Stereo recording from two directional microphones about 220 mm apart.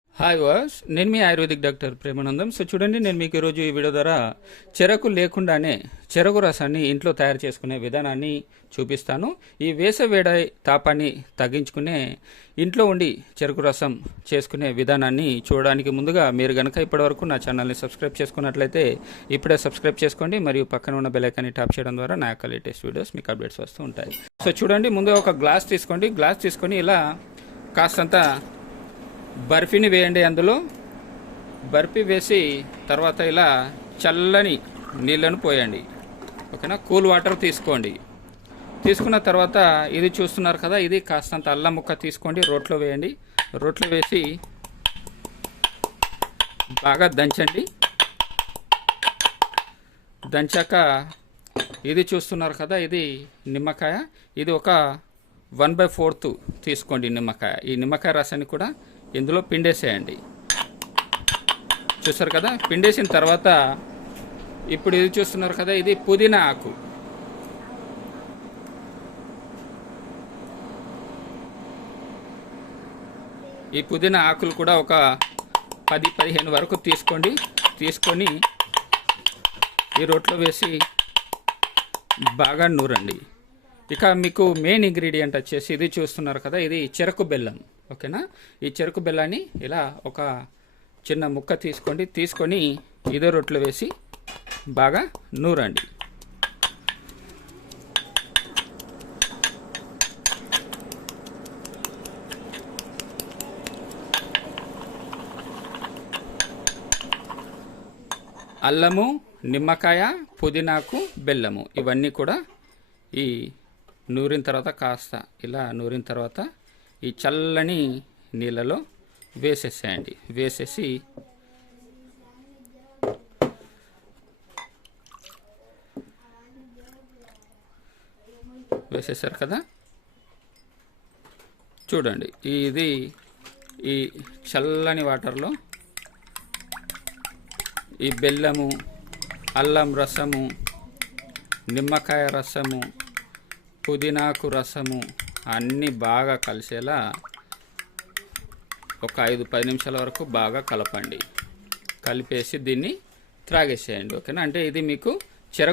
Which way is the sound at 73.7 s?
50° left (ahead or behind).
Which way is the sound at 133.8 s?
50° left (ahead or behind).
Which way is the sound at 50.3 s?
50° left (ahead or behind).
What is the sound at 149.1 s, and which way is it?
Speech, 50° left (ahead or behind).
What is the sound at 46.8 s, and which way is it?
Speech, 50° left (ahead or behind).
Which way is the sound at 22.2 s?
50° left (ahead or behind).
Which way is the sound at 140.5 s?
5° right (ahead or behind).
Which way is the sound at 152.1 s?
50° left (ahead or behind).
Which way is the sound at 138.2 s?
50° left (ahead or behind).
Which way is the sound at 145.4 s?
50° left (ahead or behind).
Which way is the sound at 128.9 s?
50° left (ahead or behind).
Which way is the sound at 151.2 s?
10° right (ahead or behind).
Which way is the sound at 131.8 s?
50° left (ahead or behind).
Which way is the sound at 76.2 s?
50° left (ahead or behind).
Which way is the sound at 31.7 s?
45° left (ahead or behind).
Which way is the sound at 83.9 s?
50° left (ahead or behind).